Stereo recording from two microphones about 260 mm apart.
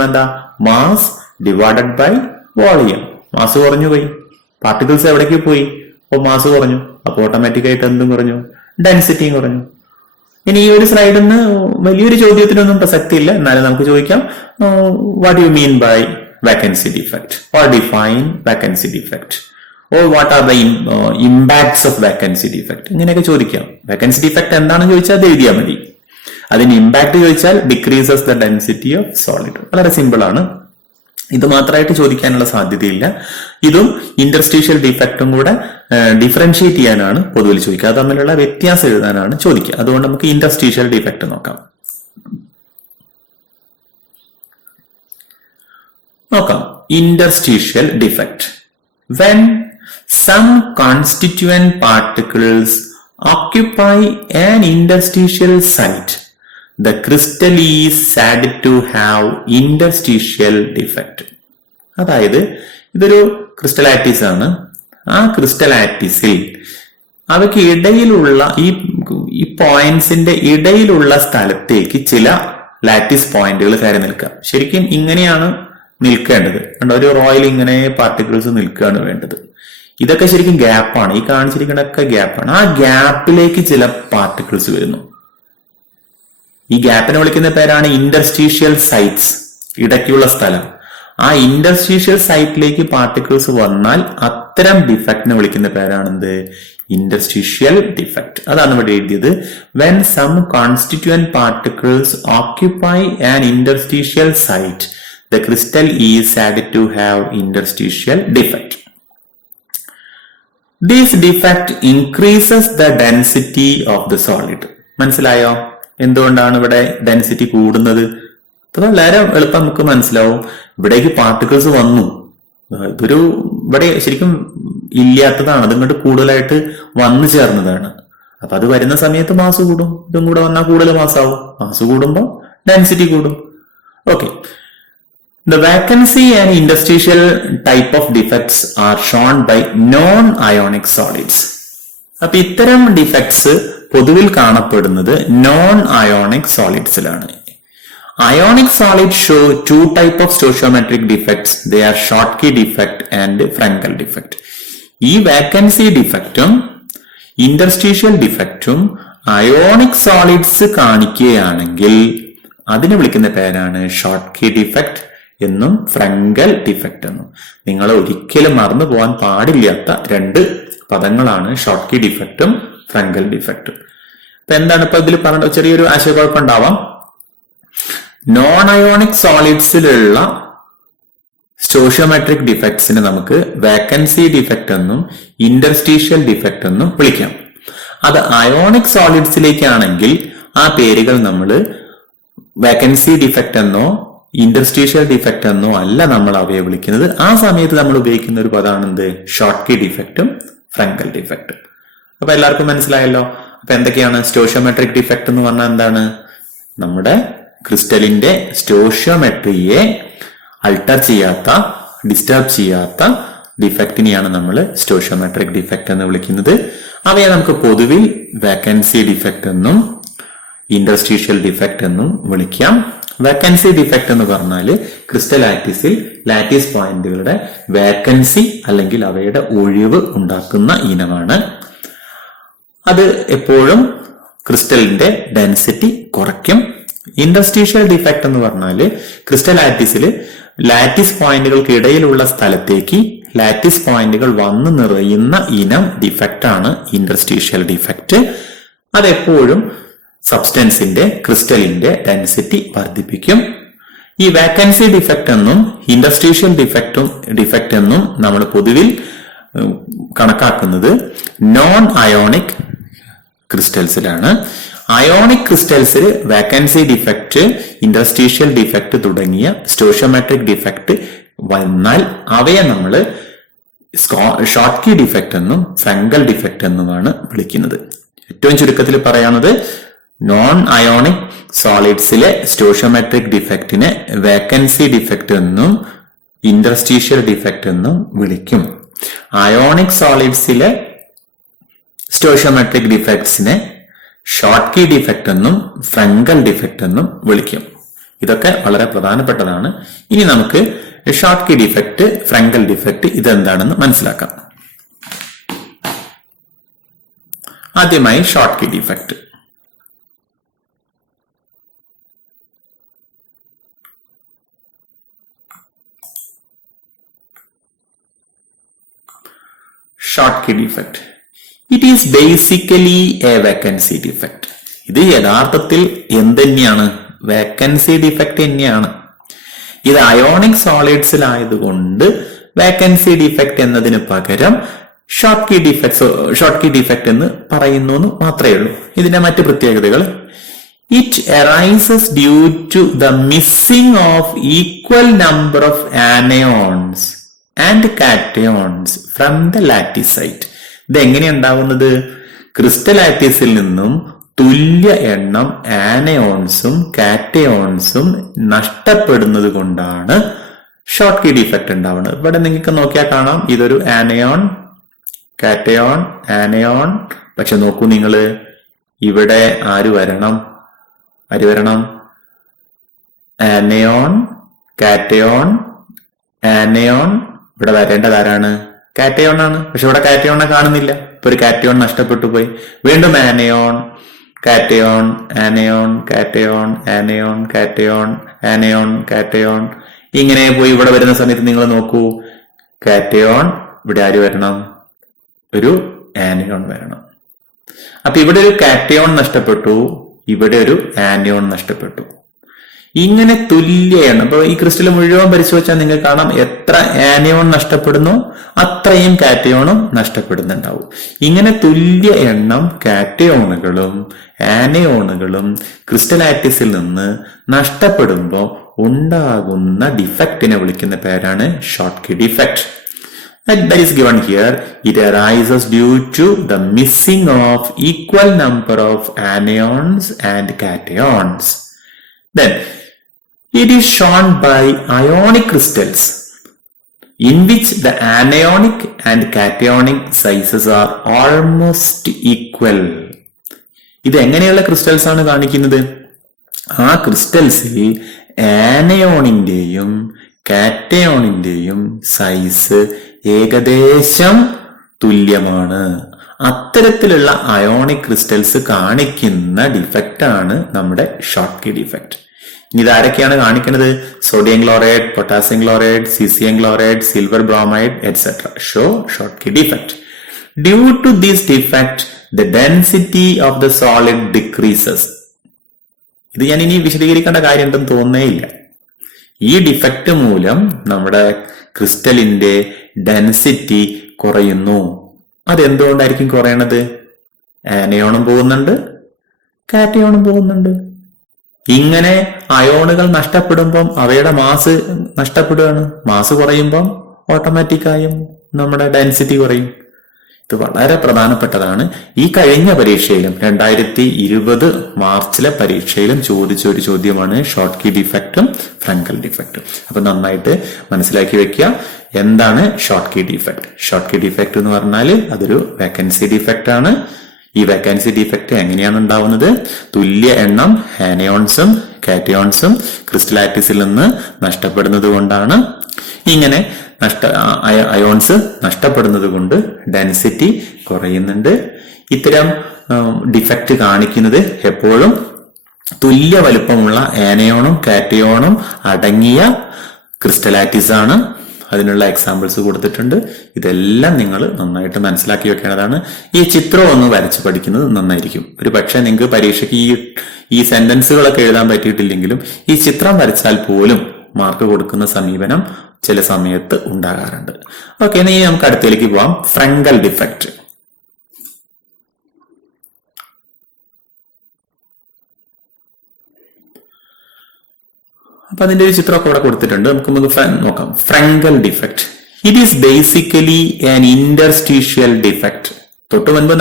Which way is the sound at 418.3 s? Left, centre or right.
Left.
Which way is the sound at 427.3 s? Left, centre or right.
Left.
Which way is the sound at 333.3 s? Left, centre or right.
Left.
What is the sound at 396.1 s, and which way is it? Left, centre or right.
Speech, left.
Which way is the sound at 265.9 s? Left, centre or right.
Left.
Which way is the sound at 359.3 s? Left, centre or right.
Left.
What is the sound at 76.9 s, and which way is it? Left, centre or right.
Speech, left.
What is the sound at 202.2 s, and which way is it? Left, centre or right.
Speech, left.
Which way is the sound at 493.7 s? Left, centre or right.
Left.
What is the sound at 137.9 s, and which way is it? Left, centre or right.
Music, left.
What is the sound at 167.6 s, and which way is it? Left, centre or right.
Speech, left.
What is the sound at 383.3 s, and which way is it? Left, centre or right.
A man's voice, left.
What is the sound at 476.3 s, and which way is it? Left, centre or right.
A man's voice, left.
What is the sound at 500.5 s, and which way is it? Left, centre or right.
Speech, left.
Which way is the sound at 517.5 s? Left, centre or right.
Left.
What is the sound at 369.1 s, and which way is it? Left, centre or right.
Speech, left.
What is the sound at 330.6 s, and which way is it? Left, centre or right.
A man's voice, left.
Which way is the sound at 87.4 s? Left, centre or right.
Left.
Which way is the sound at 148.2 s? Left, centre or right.
Left.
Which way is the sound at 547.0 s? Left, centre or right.
Left.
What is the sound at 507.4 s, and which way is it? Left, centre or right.
Speech, left.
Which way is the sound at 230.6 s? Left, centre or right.
Left.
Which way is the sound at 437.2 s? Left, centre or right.
Left.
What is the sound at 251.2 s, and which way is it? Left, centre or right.
Speech, left.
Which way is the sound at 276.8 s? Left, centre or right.
Left.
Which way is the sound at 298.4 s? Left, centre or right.
Left.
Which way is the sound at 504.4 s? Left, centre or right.
Left.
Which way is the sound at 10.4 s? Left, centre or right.
Left.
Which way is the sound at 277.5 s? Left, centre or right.
Left.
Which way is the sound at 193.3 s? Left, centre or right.
Left.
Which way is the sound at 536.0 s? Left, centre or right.
Left.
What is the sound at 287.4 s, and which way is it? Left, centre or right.
Speech, left.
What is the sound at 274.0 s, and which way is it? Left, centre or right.
A man's voice, left.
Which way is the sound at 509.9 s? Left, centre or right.
Left.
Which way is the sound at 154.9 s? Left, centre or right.
Left.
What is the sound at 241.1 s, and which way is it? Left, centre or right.
Speech, left.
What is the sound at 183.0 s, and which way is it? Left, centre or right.
Speech, left.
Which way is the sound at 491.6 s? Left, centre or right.
Left.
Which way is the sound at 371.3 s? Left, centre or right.
Left.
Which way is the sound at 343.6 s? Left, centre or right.
Left.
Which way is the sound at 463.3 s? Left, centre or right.
Left.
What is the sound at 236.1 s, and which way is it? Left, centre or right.
Speech, left.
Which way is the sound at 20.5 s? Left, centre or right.
Left.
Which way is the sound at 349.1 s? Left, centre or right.
Left.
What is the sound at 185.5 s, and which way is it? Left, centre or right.
A man's voice, left.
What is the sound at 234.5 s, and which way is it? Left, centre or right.
Speech, left.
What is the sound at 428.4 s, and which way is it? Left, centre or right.
Speech, left.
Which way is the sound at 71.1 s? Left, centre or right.
Left.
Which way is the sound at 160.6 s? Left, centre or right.
Left.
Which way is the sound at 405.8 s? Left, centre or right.
Left.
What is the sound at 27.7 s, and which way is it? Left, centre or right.
Speech, left.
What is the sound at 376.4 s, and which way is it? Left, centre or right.
Speech, left.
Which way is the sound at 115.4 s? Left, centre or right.
Left.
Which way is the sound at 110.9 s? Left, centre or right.
Left.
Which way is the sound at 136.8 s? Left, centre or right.
Left.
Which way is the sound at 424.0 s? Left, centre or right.
Left.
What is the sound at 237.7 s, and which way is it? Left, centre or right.
Speech, left.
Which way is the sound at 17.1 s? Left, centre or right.
Left.